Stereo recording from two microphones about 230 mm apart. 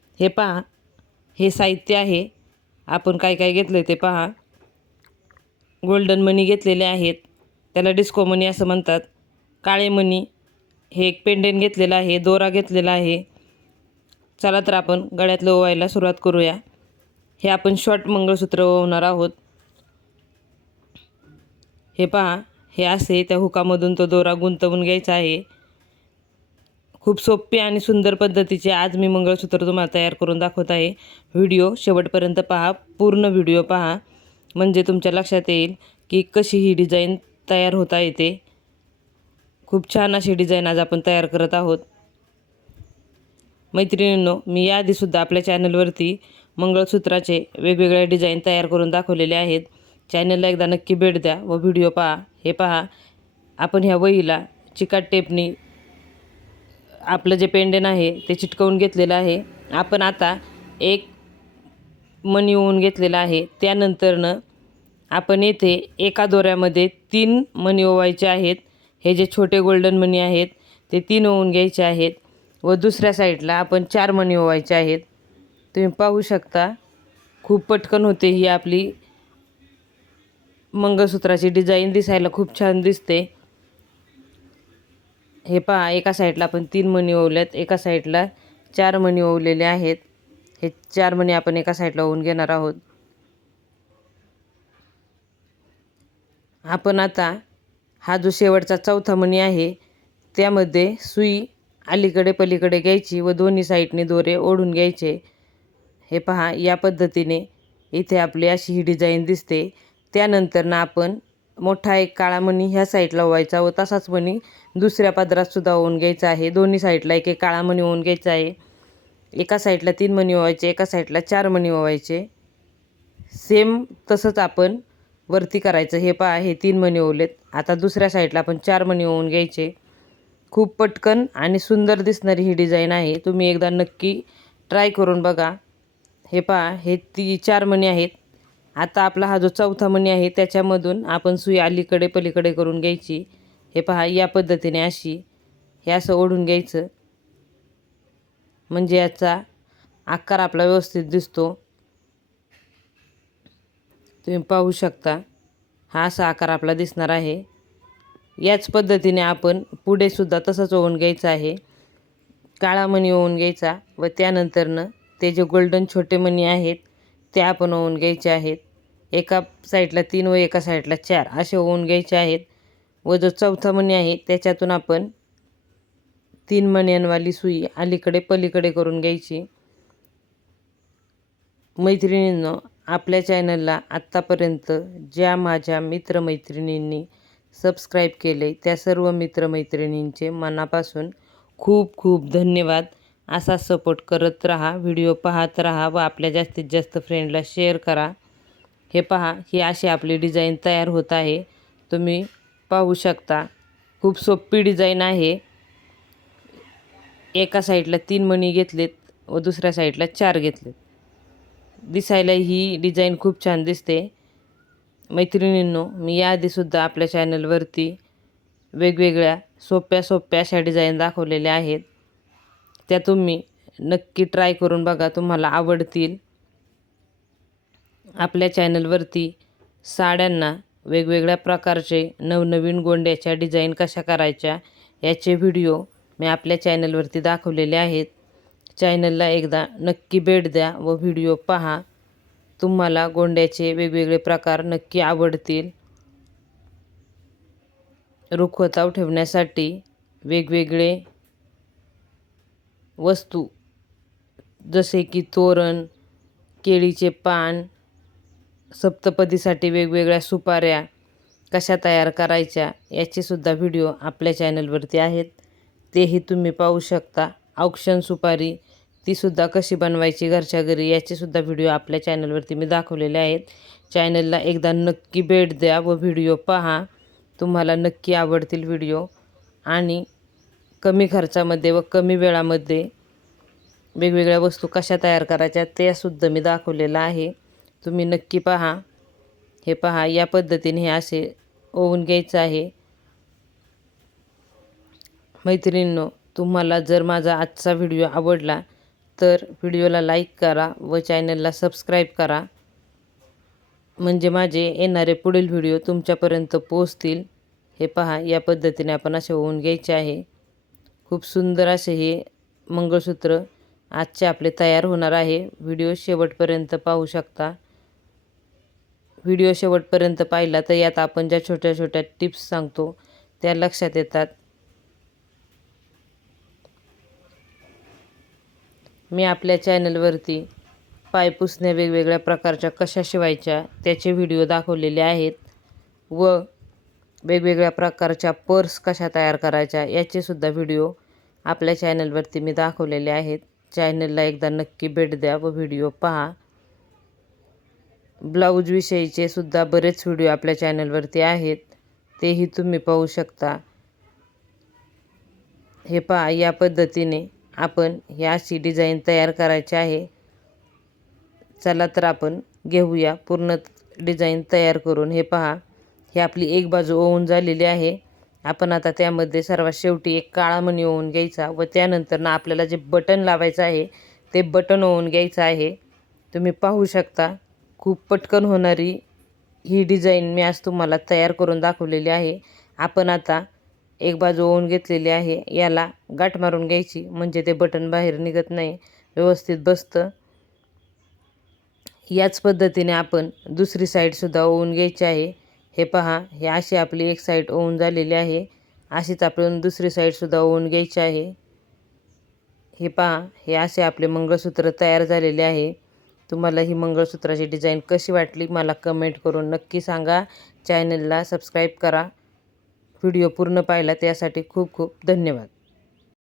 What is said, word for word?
हे पहा, हे साहित्य आहे. आपण काय काय घेतलं ते पहा. गोल्डन मणी घेतलेले आहेत, त्याला डिस्को मणी असं म्हणतात. काळे मणी, हे एक पेंडेंट घेतलेलं आहे. दोरा घेतलेला आहे. चला तर आपण गळ्यातलं ओवायला सुरुवात करूया. हे आपण शॉर्ट मंगळसूत्र ओवणार आहोत. हे पहा, हे असे त्या हुकामधून तो दोरा गुंतवून घ्यायचा आहे. खूप सोपी आणि सुंदर पद्धतीचे आज मी मंगळसूत्र तुम्हाला तयार करून दाखवत आहे. व्हिडिओ शेवटपर्यंत पहा, पूर्ण व्हिडिओ पहा, म्हणजे तुमच्या लक्षात येईल की कशी ही डिझाईन तयार होता येते. खूप छान अशी डिझाईन आज आपण तयार करत आहोत. मैत्रिणींनो, मी याआधीसुद्धा आपल्या चॅनलवरती मंगळसूत्राचे वेगवेगळ्या डिझाईन तयार करून दाखवलेले आहेत. चॅनलला एकदा नक्की भेट द्या व व्हिडिओ पहा. हे पहा, आपण ह्या वहीला चिकाट टेपनी आपलं जे पेंडेंट आहे ते चिटकवून घेतलेलं आहे. आपण आता एक मणी ओवून घेतलेला आहे. त्यानंतरनं आपण येथे एका दोऱ्यामध्ये तीन मणी ओवायचे आहेत. हे जे छोटे गोल्डन मणी आहेत ते तीन ओवून घ्यायचे आहेत व दुसऱ्या साईडला आपण चार मणी ओवायचे आहेत. तुम्ही पाहू शकता, खूप पटकन होते ही आपली मंगळसूत्राची डिझाईन. दिसायला खूप छान दिसते. हे पहा, एका साईडला आपण तीन मणी ओवल्यात, एका साईडला चार मणी ओवलेले आहेत. हे चार मणी आपण एका साईडला ओवून घेणार आहोत. आपण आता हा जो शेवटचा चौथा मणी आहे त्यामध्ये सुई अलीकडे पलीकडे घ्यायची व दोन्ही साईडने दोरे ओढून घ्यायचे. हे पहा, या पद्धतीने इथे आपली अशी ही डिझाईन दिसते. त्यानंतर ना आपण मोठा एक काळा मणी ह्या साईडला ओवायचा व तसाच मणी दुसऱ्या पदरातसुद्धा ओवून घ्यायचा आहे. दोन्ही साईडला एक एक काळा मणी ओवून घ्यायचा आहे. एका साईडला तीन मणी ओवायचे, एका साईडला चार मणी ओवायचे. सेम तसंच आपण वरती करायचं. हे पहा, हे तीन मणी ओवलेत. आता दुसऱ्या साईडला आपण चार मणी ओवून घ्यायचे. खूप पटकन आणि सुंदर दिसणारी ही डिझाईन आहे. तुम्ही एकदा नक्की ट्राय करून बघा. हे पहा, हे ती चार मणी आहेत. आता आपला हा जो चौथा मणी आहे त्याच्यामधून आपण सुई अलीकडे पलीकडे करून घ्यायची. हे पहा, या पद्धतीने अशी हे असं ओढून घ्यायचं, म्हणजे याचा आकार आपला व्यवस्थित दिसतो. तुम्ही पाहू शकता, हा असा आकार आपला दिसणार आहे. याच पद्धतीने आपण पुढे सुद्धा तसंच ओवून घ्यायचं आहे. काळा मणी ओवून घ्यायचा व त्यानंतरनं ते जे गोल्डन छोटे मणी आहेत ते आपण ओवून घ्यायचे आहेत. एका साईडला तीन व एका साईडला चार असे ओवून घ्यायचे आहेत. व जो चौथा मणी आहे त्याच्यातून आपण तीन मण्यांवाली सुई अलीकडे पलीकडे करून घ्यायची. मैत्रिणींनो, आपल्या चॅनलला आत्तापर्यंत ज्या माझ्या मित्रमैत्रिणींनी सबस्क्राईब केले त्या सर्व मित्रमैत्रिणींचे मनापासून खूप खूप धन्यवाद. असा सपोर्ट करत राहा, व्हिडिओ पाहत राहा व आपल्या जास्तीत जास्त फ्रेंडला शेअर करा. हे पहा, ही अशी आपली डिझाईन तयार होत आहे. तुम्ही पाहू शकता, खूप सोपी डिझाईन आहे. एका साईडला तीन मणी घेतलेत व दुसऱ्या साईडला चार घेतलेत. दिसायला ही डिझाईन खूप छान दिसते. मैत्रिणींनो, मी याआधीसुद्धा आपल्या चॅनलवरती वेगवेगळ्या सोप्या सोप्या अशा डिझाईन दाखवलेल्या आहेत. त्या तुम्ही नक्की ट्राय करून बघा, तुम्हाला आवडतील. आपल्या चॅनलवरती साड्यांना वेगवेगळ्या प्रकारचे नवनवीन गोंड्याच्या डिझाईन कशा करायच्या याचे व्हिडिओ मी आपल्या चॅनलवरती दाखवलेले आहेत। चॅनलला एकदा नक्की भेट द्या व व्हिडिओ पहा। तुम्हाला गोंड्याचे वेगवेगळे प्रकार नक्की आवडतील। रुखवताव ठेवण्यासाठी वेगवेगळे वस्तू जसे की तोरण, केळीचे पान, सप्तपदीसाठी वेगवेगळ्या सुपाऱ्या कशा तयार करायच्या याचे सुद्धा व्हिडिओ आपल्या चॅनलवरती आहेत, तेही तुम्ही पाहू शकता। औक्षण सुपारी ती सुद्धा कशी बनवायची घरच्या घरी याचे सुद्धा व्हिडिओ आपल्या चॅनलवरती मी दाखवलेले आहेत। चॅनलला एकदा नक्की भेट द्या व व्हिडिओ पहा, तुम्हाला नक्की आवडतील व्हिडिओ। आणि कमी खर्चामध्ये व कमी वेळामध्ये वेगवेगळ्या वस्तू कशा तयार करायच्या ते सुद्धा मी दाखवलेलं आहे, तुम्ही नक्की पहा। हे पहा, या पद्धतीने हे असे ओवून घ्यायचं आहे। मैत्रिणींनो, तुम्हाला जर माझा आजचा व्हिडिओ आवडला तर व्हिडिओला लाईक करा व चॅनलला सबस्क्राईब करा, म्हणजे माझे येणारे पुढील व्हिडिओ तुमच्यापर्यंत पोहोचतील। हे पहा, या पद्धतीने आपण असे ओवून घ्यायचे आहे। खूप सुंदर असे हे मंगळसूत्र आजचे आपले तयार होणार आहे। व्हिडिओ शेवटपर्यंत पाहू शकता। व्हिडिओ शेवटपर्यंत पाहिला तर यात आपण ज्या छोट्या छोट्या टिप्स सांगतो त्या लक्षात येतात। मी आपल्या चॅनलवरती पायपुसण्या वेगवेगळ्या प्रकारच्या कशा शिवायच्या त्याचे व्हिडिओ दाखवलेले आहेत व वेगवेगळ्या प्रकारच्या पर्स कशा तयार करायच्या याचे सुद्धा व्हिडिओ आपल्या चॅनलवरती मी दाखवलेले आहेत। चॅनलला एकदा नक्की भेट द्या व व्हिडिओ पहा। ब्लाऊज विषयीचे सुद्धा बरेच व्हिडिओ आपल्या चॅनलवरती आहेत, तेही तुम्ही पाहू शकता। हे पहा, या पद्धतीने आपण ही अशी डिझाईन तयार करायची आहे। चला तर आपण घेऊया पूर्ण डिझाईन तयार करून। हे पहा, ही आपली एक बाजू ओवून झालेली आहे। आपण आता त्यामध्ये सर्वात शेवटी एक काळा मणी ओवून घ्यायचा व त्यानंतर ना आपल्याला जे बटन लावायचं आहे ते बटन ओवून घ्यायचं आहे। तुम्ही पाहू शकता, खूप पटकन होणारी ही डिझाईन मी आज तुम्हाला तयार करून दाखवलेली आहे। आपण आता एक बाजू ओवून घेतलेली आहे, याला गाठ मारून घ्यायची म्हणजे ते बटन बाहेर निघत नाही, व्यवस्थित बसतं। याच पद्धतीने आपण दुसरी साईडसुद्धा ओवून घ्यायची आहे। हे पहा, हे अशी आपली एक साईड ओवून झालेली आहे, अशीच आपण दुसरी साईडसुद्धा ओवून घ्यायची आहे। हे पहा, हे असे आपले मंगळसूत्र तयार झालेले आहे। तुम्हाला ही मंगळसूत्राची डिझाईन कशी वाटली मला कमेंट करून नक्की सांगा। चॅनलला सबस्क्राईब करा। व्हिडिओ पूर्ण पाहिला त्यासाठी खूप खूप धन्यवाद।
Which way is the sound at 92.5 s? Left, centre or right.
Centre.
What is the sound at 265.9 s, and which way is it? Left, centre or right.
Speech, centre.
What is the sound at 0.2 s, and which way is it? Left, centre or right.
Speech, left.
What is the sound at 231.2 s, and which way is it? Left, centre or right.
Speech, centre.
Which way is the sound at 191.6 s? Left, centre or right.
Left.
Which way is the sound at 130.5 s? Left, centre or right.
Centre.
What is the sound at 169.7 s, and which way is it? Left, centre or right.
Speech, centre.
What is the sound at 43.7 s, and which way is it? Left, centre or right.
Speech, left.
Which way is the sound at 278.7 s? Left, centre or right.
Centre.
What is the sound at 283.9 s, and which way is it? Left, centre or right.
Speech, centre.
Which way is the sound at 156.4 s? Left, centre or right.
Centre.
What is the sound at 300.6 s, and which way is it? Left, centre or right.
Speech, centre.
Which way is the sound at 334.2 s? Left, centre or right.
Centre.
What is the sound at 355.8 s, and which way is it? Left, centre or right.
A woman's voice, centre.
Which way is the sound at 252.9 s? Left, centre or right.
Centre.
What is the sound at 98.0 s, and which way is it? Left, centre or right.
Speech, centre.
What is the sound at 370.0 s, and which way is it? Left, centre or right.
A woman's voice, centre.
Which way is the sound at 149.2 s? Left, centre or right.
Centre.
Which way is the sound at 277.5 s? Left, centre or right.
Centre.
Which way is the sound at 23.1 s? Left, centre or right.
Left.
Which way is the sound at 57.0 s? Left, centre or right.
Left.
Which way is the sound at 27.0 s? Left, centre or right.
Left.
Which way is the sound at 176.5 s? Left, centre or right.
Centre.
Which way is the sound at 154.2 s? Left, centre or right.
Centre.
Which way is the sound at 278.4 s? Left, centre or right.
Centre.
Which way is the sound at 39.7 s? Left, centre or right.
Left.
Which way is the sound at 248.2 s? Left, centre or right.
Centre.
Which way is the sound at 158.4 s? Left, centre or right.
Centre.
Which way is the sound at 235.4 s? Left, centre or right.
Centre.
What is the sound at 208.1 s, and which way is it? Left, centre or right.
Speech, centre.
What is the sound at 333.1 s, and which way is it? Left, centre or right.
Speech, centre.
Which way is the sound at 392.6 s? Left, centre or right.
Centre.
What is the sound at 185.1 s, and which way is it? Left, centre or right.
Speech, centre.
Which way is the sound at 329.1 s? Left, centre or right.
Centre.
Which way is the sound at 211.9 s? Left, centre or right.
Centre.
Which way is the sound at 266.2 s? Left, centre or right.
Left.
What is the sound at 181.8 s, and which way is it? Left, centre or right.
Speech, centre.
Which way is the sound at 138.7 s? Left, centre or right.
Centre.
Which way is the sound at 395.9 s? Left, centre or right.
Centre.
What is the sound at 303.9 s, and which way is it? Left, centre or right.
Speech, centre.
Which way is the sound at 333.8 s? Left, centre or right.
Centre.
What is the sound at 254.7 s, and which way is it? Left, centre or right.
Speech, centre.